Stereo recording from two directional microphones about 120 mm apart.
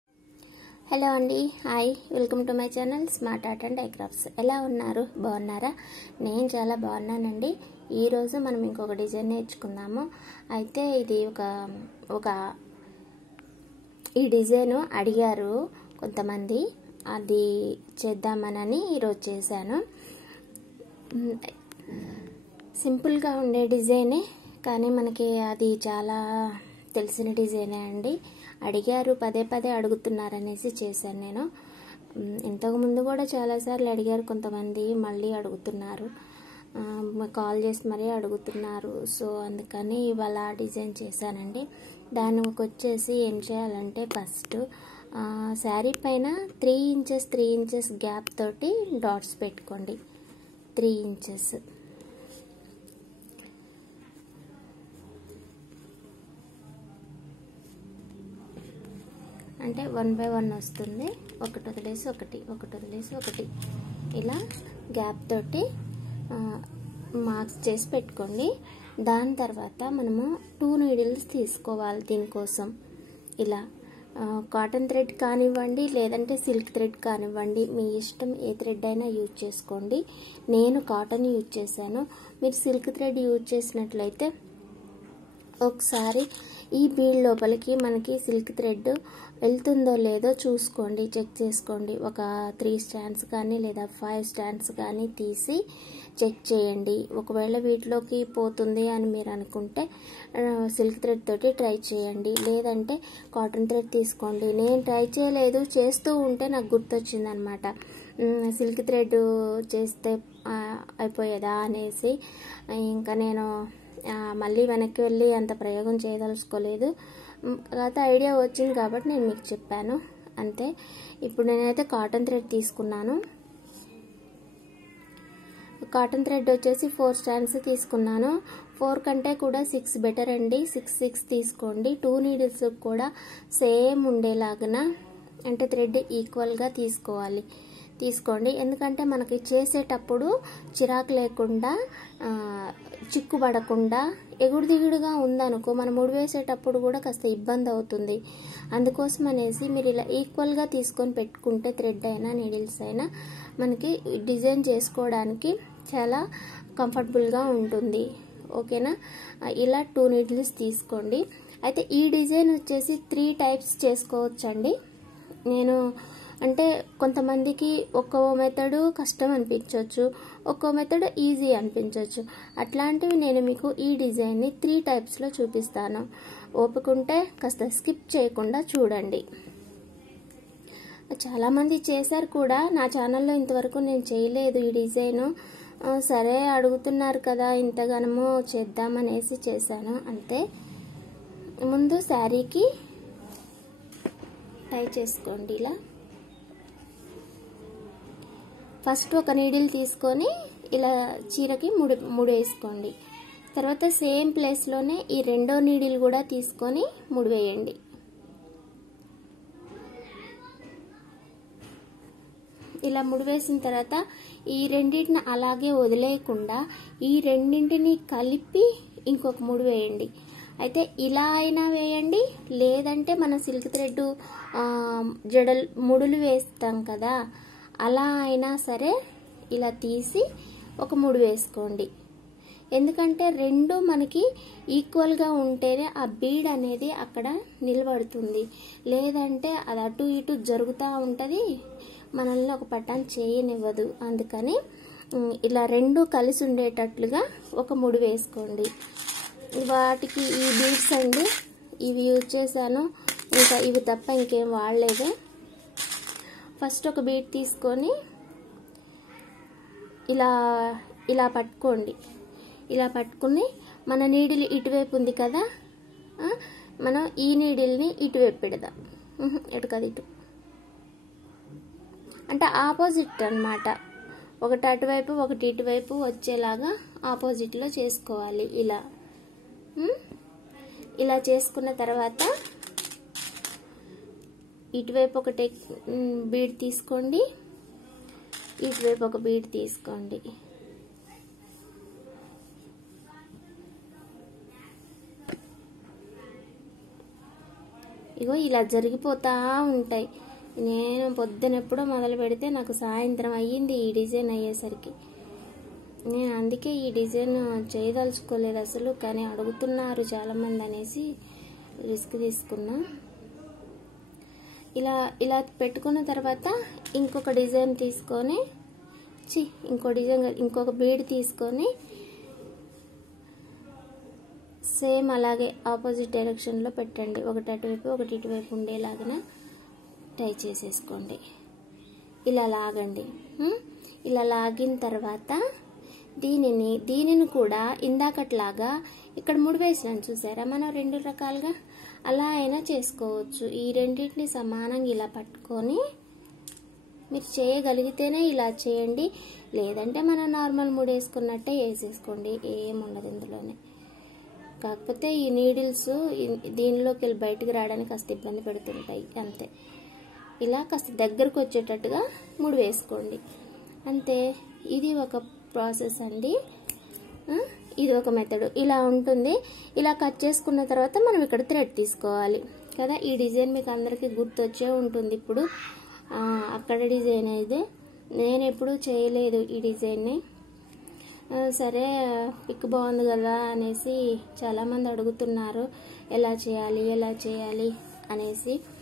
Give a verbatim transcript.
Hello అండి, hi, welcome to my channel smart art and ఐక్రాఫ్ట్స్. ఎలా ఉన్నారు? బాగున్నారా? నేను చాలా బాగున్నానండి. ఈరోజు మనం ఇంకొక డిజైన్ నేర్చుకుందాము. అయితే ఇది ఒక ఒక ఈ డిజైను అడిగారు కొంతమంది, అది చేద్దామనని ఈరోజు చేశాను. సింపుల్గా ఉండే డిజైనే, కానీ మనకి అది చాలా తెలిసిన డిజైనే అండి. అడిగారు, పదే పదే అడుగుతున్నారనేసి చేశాను నేను. ఇంతకుముందు కూడా చాలాసార్లు అడిగారు కొంతమంది, మళ్ళీ అడుగుతున్నారు, కాల్ చేసి మరీ అడుగుతున్నారు. సో అందుకని ఇవాళ డిజైన్ చేశానండి. దానికి వచ్చేసి ఏం చేయాలంటే, ఫస్ట్ శారీ పైన three inches three inches gap తోటి డాట్స్ పెట్టుకోండి. త్రీ ఇంచెస్ అంటే వన్ బై వన్ వస్తుంది. ఒకటి వదిలేసి ఒకటి, ఒకటి వదిలేసి ఒకటి, ఇలా గ్యాప్ తోటి మార్క్స్ చేసి పెట్టుకోండి. దాని తర్వాత మనము టూ నీడిల్స్ తీసుకోవాలి. దీనికోసం ఇలా కాటన్ థ్రెడ్ కానివ్వండి, లేదంటే సిల్క్ థ్రెడ్ కానివ్వండి, మీ ఇష్టం, ఏ థ్రెడ్ అయినా యూజ్ చేసుకోండి. నేను కాటన్ యూజ్ చేశాను. మీరు సిల్క్ థ్రెడ్ యూజ్ చేసినట్లయితే ఒకసారి ఈ బీడ్ లోపలికి మనకి సిల్క్ థ్రెడ్ వెళ్తుందో లేదో చూసుకోండి, చెక్ చేసుకోండి. ఒక త్రీ స్టాండ్స్ కానీ లేదా ఫైవ్ స్టాండ్స్ కానీ తీసి చెక్ చేయండి. ఒకవేళ వీటిలోకి పోతుంది అని మీరు అనుకుంటే సిల్క్ థ్రెడ్ తోటి ట్రై చేయండి, లేదంటే కాటన్ థ్రెడ్ తీసుకోండి. నేను ట్రై చేయలేదు, చేస్తూ ఉంటే నాకు గుర్తొచ్చిందనమాట, సిల్క్ థ్రెడ్ చేస్తే అయిపోయేదా అనేసి. ఇంకా నేను మళ్ళీ వెనక్కి వెళ్ళి అంత ప్రయోగం చేయదలుచుకోలేదు. తర్వాత ఐడియా వచ్చింది కాబట్టి నేను మీకు చెప్పాను అంతే. ఇప్పుడు నేనైతే కాటన్ థ్రెడ్ తీసుకున్నాను. కాటన్ థ్రెడ్ వచ్చేసి ఫోర్ స్టాండ్స్ తీసుకున్నాను. ఫోర్ కంటే కూడా సిక్స్ బెటర్ అండి. సిక్స్ సిక్స్ తీసుకోండి. టూ నీడిల్స్ కూడా సేమ్ ఉండేలాగన, అంటే థ్రెడ్ ఈక్వల్గా తీసుకోవాలి, తీసుకోండి. ఎందుకంటే మనకి చేసేటప్పుడు చిరాకు లేకుండా, చిక్కు పడకుండా, ఎగుడు దిగుడుగా ఉందనుకో మనం ముడి వేసేటప్పుడు కూడా కాస్త ఇబ్బంది అవుతుంది. అందుకోసం అనేసి మీరు ఇలా ఈక్వల్గా తీసుకొని పెట్టుకుంటే థ్రెడ్ అయినా నీడిల్స్ అయినా మనకి డిజైన్ చేసుకోవడానికి చాలా కంఫర్టబుల్గా ఉంటుంది. ఓకేనా? ఇలా టూ నీడిల్స్ తీసుకోండి. అయితే ఈ డిజైన్ వచ్చేసి త్రీ టైప్స్ చేసుకోవచ్చండి. నేను అంటే కొంతమందికి ఒక్కో మెథడు కష్టం అనిపించవచ్చు, ఒక్కో మెథడ్ ఈజీ అనిపించవచ్చు. అట్లాంటివి నేను మీకు ఈ డిజైన్ని త్రీ టైప్స్లో చూపిస్తాను. ఓపికంటే కాస్త స్కిప్ చేయకుండా చూడండి. చాలామంది చేశారు కూడా, నా ఛానల్లో ఇంతవరకు నేను చేయలేదు ఈ డిజైను. సరే అడుగుతున్నారు కదా, ఇంతగానము చేద్దామనేసి చేశాను అంతే. ముందు శారీకి టై చేసుకోండి. ఇలా ఫస్ట్ ఒక నీడిల్ తీసుకొని ఇలా చీరకి ముడి ముడి వేసుకోండి. తర్వాత సేమ్ ప్లేస్లోనే ఈ రెండో నీడిల్ కూడా తీసుకొని ముడి వేయండి. ఇలా ముడివేసిన తర్వాత ఈ రెండింటిని అలాగే వదిలేయకుండా ఈ రెండింటిని కలిపి ఇంకొక ముడి వేయండి. అయితే ఇలా అయినా వేయండి, లేదంటే మన సిల్క్ థ్రెడ్ జడలు ముడులు వేస్తాం కదా, అలా అయినా సరే ఇలా తీసి ఒక ముడి వేసుకోండి. ఎందుకంటే రెండు మనకి ఈక్వల్గా ఉంటేనే ఆ బీడ్ అనేది అక్కడ నిలబడుతుంది. లేదంటే అది అటు ఇటు జరుగుతూ ఉంటుంది, మనల్ని ఒక పట్టాన్ని చేయనివ్వదు. అందుకని ఇలా రెండు కలిసి ఉండేటట్లుగా ఒక ముడి వేసుకోండి. వాటికి ఈ బీడ్స్ అండి, ఇవి యూజ్ చేశాను, ఇంకా ఇవి తప్ప ఇంకేం వాడలేదు. ఫస్ట్ ఒక బీడ్ తీసుకొని ఇలా ఇలా పట్టుకోండి. ఇలా పట్టుకుని మన నీడిల్ ఇటువైపు ఉంది కదా, మనం ఈ నీడిల్ని ఇటువైపు పెడదాం. ఎటు కదా ఇటు అంటే ఆపోజిట్ అన్నమాట. ఒకటి అటువైపు ఒకటి ఇటువైపు వచ్చేలాగా ఆపోజిట్లో చేసుకోవాలి. ఇలా ఇలా చేసుకున్న తర్వాత ఇటువైపు ఒకటి బీడ్ తీసుకోండి, ఇటువైపు ఒక బీడ్ తీసుకోండి. ఇగో ఇలా జరిగిపోతా ఉంటాయి. నేను పొద్దునెప్పుడో మొదలు పెడితే నాకు సాయంత్రం అయ్యింది ఈ డిజైన్ అయ్యేసరికి. నేను అందుకే ఈ డిజైన్ చేయదలుచుకోలేదు అసలు, కానీ అడుగుతున్నారు చాలామంది అనేసి రిస్క్ తీసుకున్నా. ఇలా ఇలా పెట్టుకున్న తర్వాత ఇంకొక డిజైన్ తీసుకొని చి ఇంకో డిజైన్ ఇంకొక బీడ్ తీసుకొని సేమ్ అలాగే ఆపోజిట్ డైరెక్షన్లో పెట్టండి. ఒకటి అటువైపు ఒకటి ఇటువైపు ఉండేలాగా టై చేసేసుకోండి. ఇలా లాగండి. ఇలా లాగిన తర్వాత దీనిని దీనిని కూడా ఇందాకట్లాగా ఇక్కడ ముడి వేసినాను చూసారా మనం రెండు రకాలుగా, అలా అయినా చేసుకోవచ్చు. ఈ రెండింటిని సమానంగా ఇలా పట్టుకొని మీరు చేయగలిగితేనే ఇలా చేయండి, లేదంటే మనం నార్మల్ ముడి వేసుకున్నట్టే వేసేసుకోండి, ఏముండదు ఇందులోనే. కాకపోతే ఈ నీడిల్స్ దీనిలోకి వెళ్ళి బయటకు రావడానికి కాస్త ఇబ్బంది పెడుతుంటాయి అంతే. ఇలా కాస్త దగ్గరకు వచ్చేటట్టుగా ముడి వేసుకోండి అంతే. ఇది ఒక ప్రాసెస్ అండి, ఇది ఒక మెథడ్. ఇలా ఉంటుంది. ఇలా కట్ చేసుకున్న తర్వాత మనం ఇక్కడ థ్రెడ్ తీసుకోవాలి కదా. ఈ డిజైన్ మీకు అందరికీ గుర్తొచ్చే ఉంటుంది. ఇప్పుడు అక్కడ డిజైన్ అయితే నేను ఎప్పుడూ చేయలేదు ఈ డిజైన్ని. సరే పిక్ బాగుంది కదా అనేసి చాలామంది అడుగుతున్నారు ఎలా చేయాలి ఎలా చేయాలి అనేసి.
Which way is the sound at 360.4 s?
45° left (ahead or behind).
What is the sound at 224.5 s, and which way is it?
A woman's voice, 40° left (ahead or behind).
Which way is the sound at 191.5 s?
35° left (ahead or behind).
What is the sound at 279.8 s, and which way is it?
A woman's voice, 35° left (ahead or behind).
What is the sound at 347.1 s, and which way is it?
Speech, 45° left (ahead or behind).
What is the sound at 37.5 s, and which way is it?
A woman's voice, 35° left (ahead or behind).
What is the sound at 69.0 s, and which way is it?
Speech, 35° left (ahead or behind).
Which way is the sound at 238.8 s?
50° left (ahead or behind).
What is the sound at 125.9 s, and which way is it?
A woman's voice, 35° left (ahead or behind).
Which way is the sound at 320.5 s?
40° left (ahead or behind).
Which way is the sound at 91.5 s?
35° left (ahead or behind).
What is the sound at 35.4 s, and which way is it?
Female singing, 25° left (ahead or behind).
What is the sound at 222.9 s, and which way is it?
A woman's voice, 40° left (ahead or behind).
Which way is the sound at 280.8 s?
50° left (ahead or behind).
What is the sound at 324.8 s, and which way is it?
A woman's voice, 40° left (ahead or behind).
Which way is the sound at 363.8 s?
45° left (ahead or behind).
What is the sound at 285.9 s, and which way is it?
A woman's voice, 35° left (ahead or behind).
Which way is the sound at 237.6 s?
40° left (ahead or behind).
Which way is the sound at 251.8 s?
35° left (ahead or behind).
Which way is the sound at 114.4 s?
35° left (ahead or behind).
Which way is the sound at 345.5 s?
40° left (ahead or behind).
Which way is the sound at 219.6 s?
50° left (ahead or behind).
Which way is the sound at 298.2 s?
45° left (ahead or behind).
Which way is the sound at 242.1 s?
45° left (ahead or behind).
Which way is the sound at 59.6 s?
30° left (ahead or behind).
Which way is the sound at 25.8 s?
35° left (ahead or behind).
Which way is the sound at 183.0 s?
35° left (ahead or behind).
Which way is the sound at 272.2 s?
35° left (ahead or behind).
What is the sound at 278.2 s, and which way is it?
A child's voice, 50° left (ahead or behind).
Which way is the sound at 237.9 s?
60° left (ahead or behind).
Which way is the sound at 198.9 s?
40° left (ahead or behind).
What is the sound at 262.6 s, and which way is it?
A woman's voice, 55° left (ahead or behind).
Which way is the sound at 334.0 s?
50° left (ahead or behind).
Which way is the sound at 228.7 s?
40° left (ahead or behind).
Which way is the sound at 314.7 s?
55° left (ahead or behind).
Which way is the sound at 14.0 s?
35° left (ahead or behind).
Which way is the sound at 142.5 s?
30° left (ahead or behind).